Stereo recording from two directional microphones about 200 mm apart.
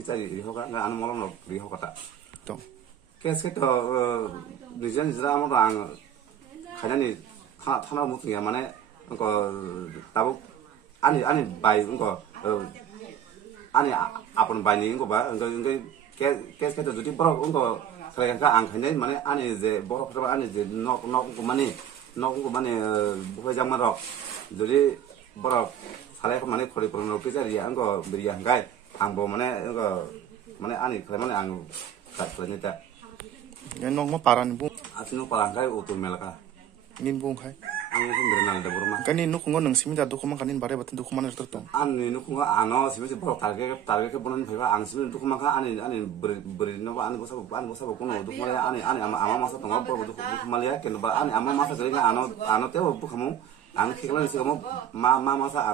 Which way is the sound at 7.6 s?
15° left (ahead or behind).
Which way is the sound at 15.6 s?
30° left (ahead or behind).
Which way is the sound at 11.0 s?
15° left (ahead or behind).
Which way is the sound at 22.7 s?
20° left (ahead or behind).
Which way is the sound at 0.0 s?
20° left (ahead or behind).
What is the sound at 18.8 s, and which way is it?
Speech, 25° left (ahead or behind).